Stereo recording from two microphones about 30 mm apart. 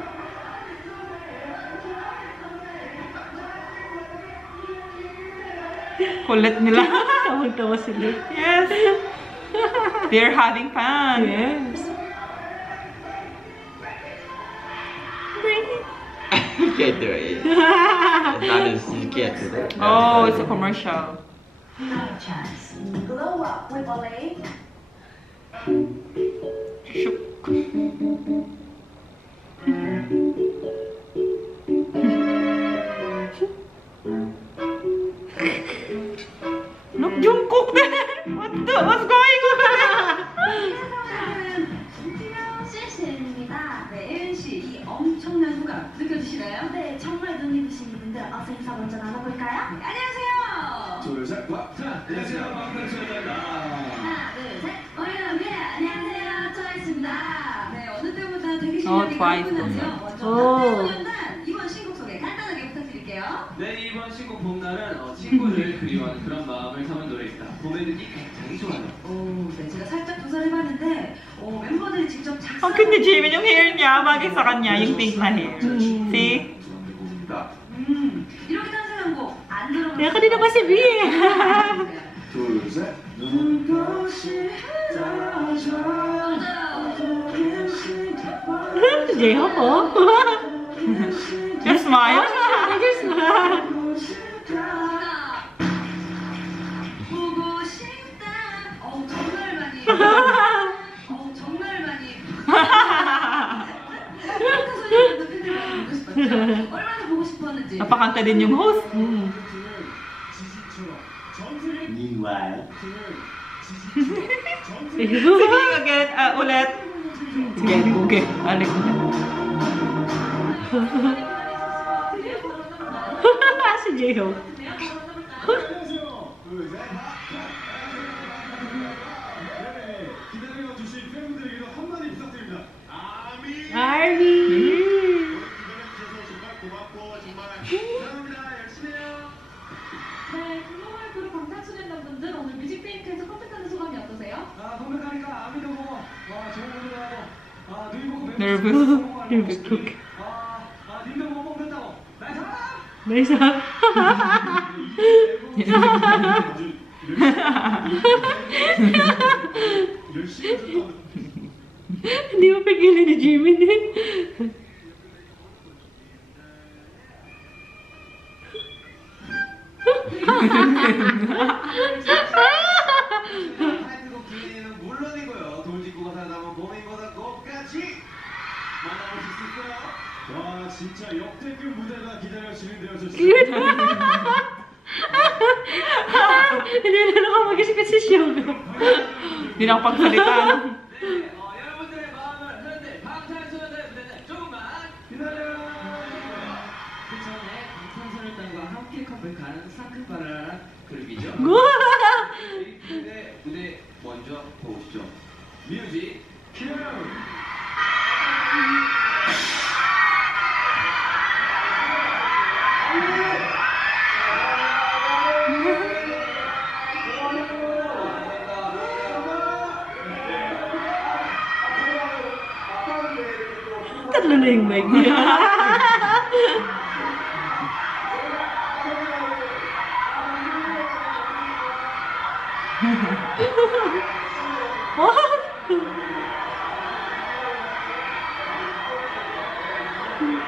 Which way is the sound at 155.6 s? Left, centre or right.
Centre.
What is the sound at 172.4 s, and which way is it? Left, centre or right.
Snicker, right.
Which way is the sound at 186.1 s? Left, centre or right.
Centre.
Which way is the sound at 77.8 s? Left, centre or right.
Centre.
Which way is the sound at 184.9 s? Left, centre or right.
Right.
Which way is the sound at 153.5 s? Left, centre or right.
Centre.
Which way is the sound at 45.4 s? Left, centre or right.
Centre.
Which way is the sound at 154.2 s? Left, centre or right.
Right.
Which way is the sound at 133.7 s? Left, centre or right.
Centre.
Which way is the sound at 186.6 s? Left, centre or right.
Right.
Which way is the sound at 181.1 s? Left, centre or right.
Centre.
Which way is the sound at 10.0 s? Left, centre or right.
Centre.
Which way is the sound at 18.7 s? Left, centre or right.
Left.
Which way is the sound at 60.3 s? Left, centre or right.
Centre.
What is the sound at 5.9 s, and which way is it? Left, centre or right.
A man's voice, centre.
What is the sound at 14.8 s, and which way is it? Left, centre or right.
Music, centre.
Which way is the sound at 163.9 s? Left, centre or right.
Right.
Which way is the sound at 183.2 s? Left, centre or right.
Centre.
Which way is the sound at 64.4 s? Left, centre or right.
Centre.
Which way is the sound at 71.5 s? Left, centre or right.
Centre.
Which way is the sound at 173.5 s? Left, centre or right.
Centre.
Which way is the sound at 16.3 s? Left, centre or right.
Centre.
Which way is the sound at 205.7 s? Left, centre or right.
Centre.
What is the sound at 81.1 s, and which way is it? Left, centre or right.
Speech, centre.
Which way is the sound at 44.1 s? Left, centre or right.
Centre.